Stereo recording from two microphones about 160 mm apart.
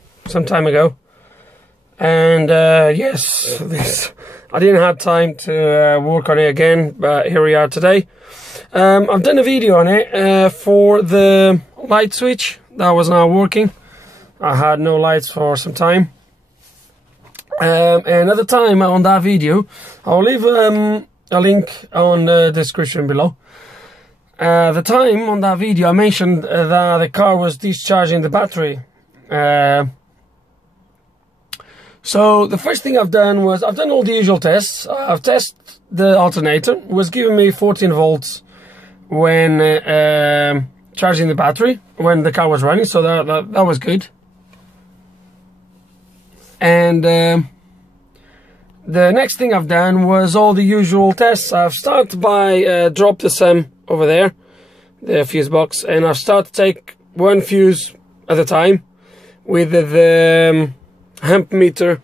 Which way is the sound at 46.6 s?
Centre (ahead or behind).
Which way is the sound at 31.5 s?
5° left (ahead or behind).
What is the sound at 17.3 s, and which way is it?
Speech, 15° right (ahead or behind).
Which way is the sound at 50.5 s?
10° right (ahead or behind).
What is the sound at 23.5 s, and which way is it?
Speech, centre (ahead or behind).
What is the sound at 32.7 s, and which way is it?
Speech, 20° right (ahead or behind).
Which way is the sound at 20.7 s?
25° right (ahead or behind).